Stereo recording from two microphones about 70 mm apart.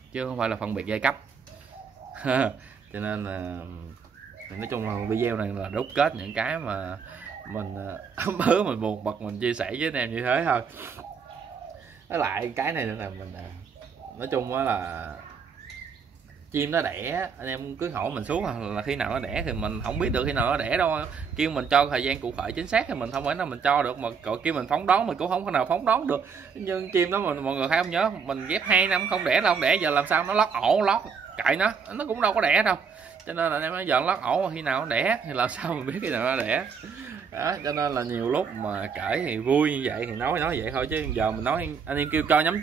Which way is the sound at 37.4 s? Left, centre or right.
Right.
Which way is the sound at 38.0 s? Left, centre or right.
Right.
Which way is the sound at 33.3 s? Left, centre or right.
Right.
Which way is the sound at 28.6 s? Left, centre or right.
Right.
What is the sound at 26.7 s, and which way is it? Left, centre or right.
Speech, right.